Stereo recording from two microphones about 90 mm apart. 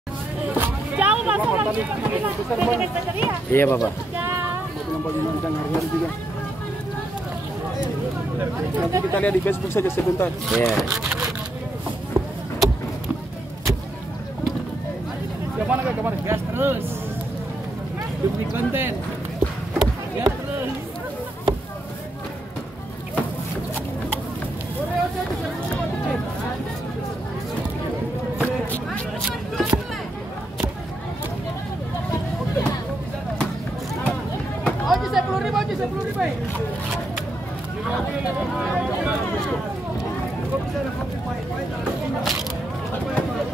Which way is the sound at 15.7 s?
25° right (ahead or behind).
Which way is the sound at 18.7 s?
25° right (ahead or behind).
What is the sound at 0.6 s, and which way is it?
Vehicle, 15° right (ahead or behind).